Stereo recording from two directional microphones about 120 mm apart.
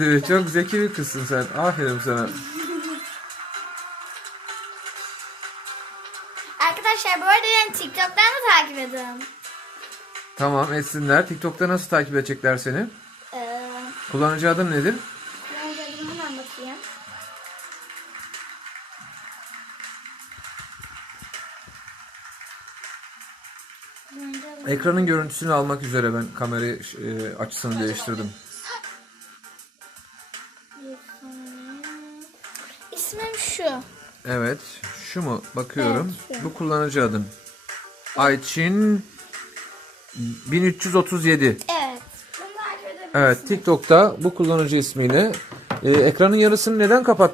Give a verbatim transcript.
Evet, çok zeki bir kızsın sen. Aferin sana. Arkadaşlar bu arada yani TikTok'tan da takip edin. Tamam, etsinler. TikTok'ta nasıl takip edecekler seni? Ee, Kullanıcı adın nedir? Kullanıcı adımı hemen bakayım. Ekranın görüntüsünü almak üzere ben kamerayı e, açısını değiştirdim. İsmim şu. Evet. Şu mu? Bakıyorum. Evet, şu. Bu kullanıcı adın. Ayçin bin üç yüz otuz yedi. Evet. Evet. TikTok'ta bu kullanıcı ismiyle. E, ekranın yarısını neden kapattın?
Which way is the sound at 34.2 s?
Centre (ahead or behind).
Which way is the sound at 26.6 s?
45° right (ahead or behind).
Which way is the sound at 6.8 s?
20° right (ahead or behind).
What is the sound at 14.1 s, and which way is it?
Speech, 5° left (ahead or behind).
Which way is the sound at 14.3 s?
5° right (ahead or behind).